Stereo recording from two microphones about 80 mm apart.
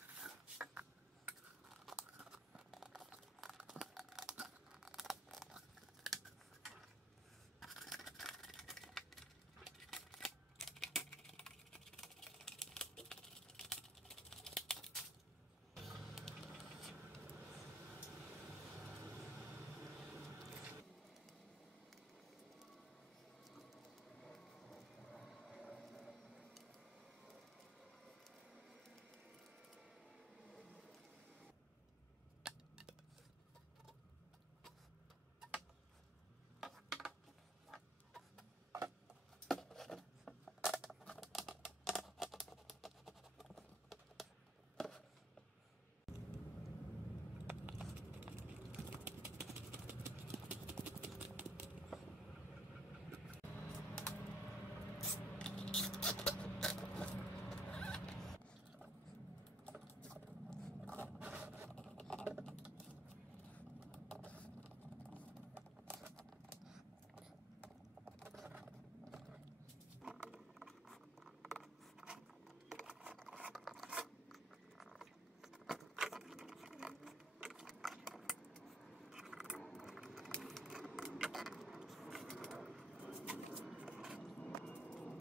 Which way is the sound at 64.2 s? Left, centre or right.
Centre.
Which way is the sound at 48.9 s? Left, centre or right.
Right.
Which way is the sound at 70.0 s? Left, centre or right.
Centre.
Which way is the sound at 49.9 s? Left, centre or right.
Right.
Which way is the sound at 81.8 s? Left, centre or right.
Centre.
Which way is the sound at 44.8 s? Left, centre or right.
Centre.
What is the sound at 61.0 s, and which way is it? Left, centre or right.
Filing, centre.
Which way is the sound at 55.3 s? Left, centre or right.
Centre.